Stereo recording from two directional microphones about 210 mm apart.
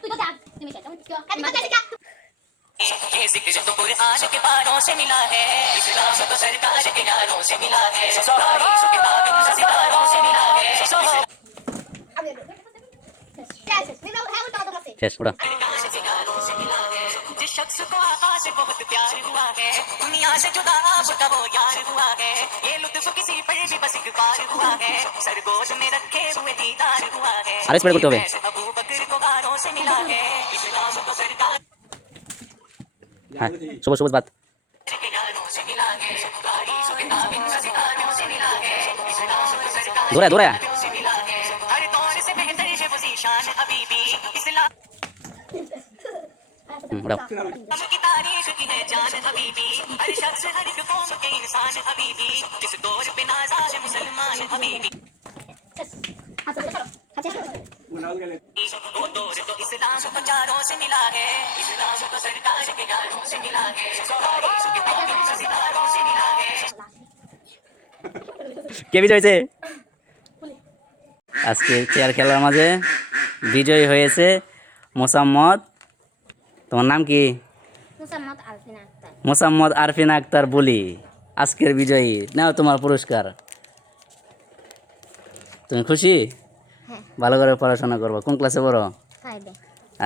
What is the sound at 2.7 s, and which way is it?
Speech, 35° left (ahead or behind).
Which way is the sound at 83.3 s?
35° left (ahead or behind).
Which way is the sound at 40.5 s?
35° left (ahead or behind).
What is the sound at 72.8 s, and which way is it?
Quack, 50° left (ahead or behind).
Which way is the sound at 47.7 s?
35° left (ahead or behind).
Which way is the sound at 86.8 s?
15° left (ahead or behind).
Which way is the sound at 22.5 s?
40° left (ahead or behind).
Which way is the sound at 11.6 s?
15° right (ahead or behind).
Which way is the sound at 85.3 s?
20° left (ahead or behind).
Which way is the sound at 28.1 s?
35° left (ahead or behind).